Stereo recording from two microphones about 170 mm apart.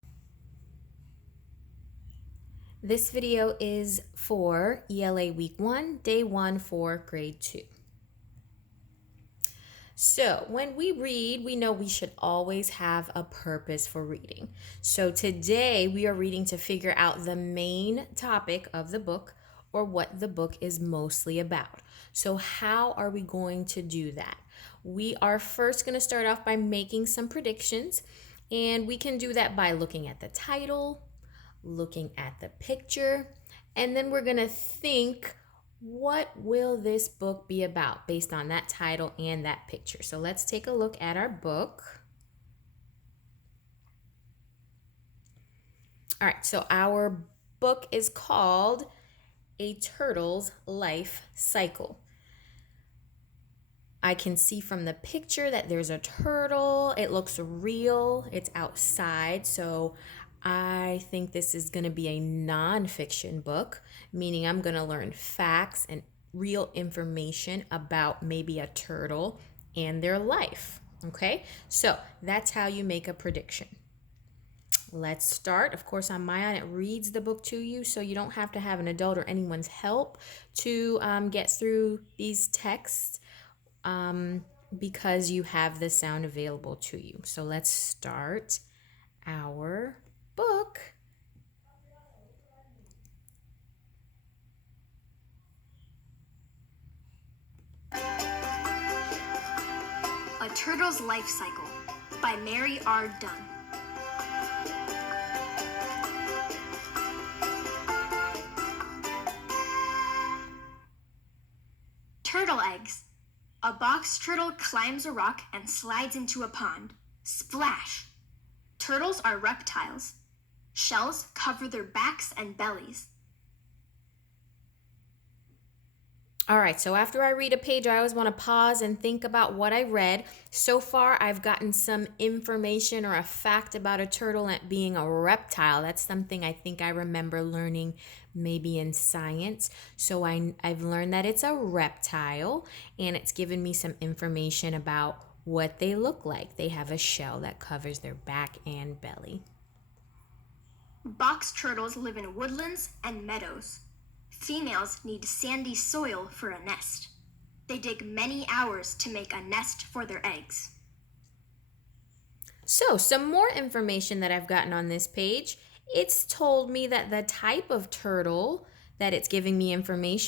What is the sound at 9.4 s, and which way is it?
Speech, 45° left (ahead or behind).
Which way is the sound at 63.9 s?
55° left (ahead or behind).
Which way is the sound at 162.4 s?
60° left (ahead or behind).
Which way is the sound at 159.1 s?
Centre (ahead or behind).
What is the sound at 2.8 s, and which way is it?
Speech, 50° left (ahead or behind).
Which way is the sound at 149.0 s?
60° left (ahead or behind).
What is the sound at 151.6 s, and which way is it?
A woman's voice, 5° right (ahead or behind).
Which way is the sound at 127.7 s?
50° left (ahead or behind).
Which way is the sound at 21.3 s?
55° left (ahead or behind).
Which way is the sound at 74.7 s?
55° left (ahead or behind).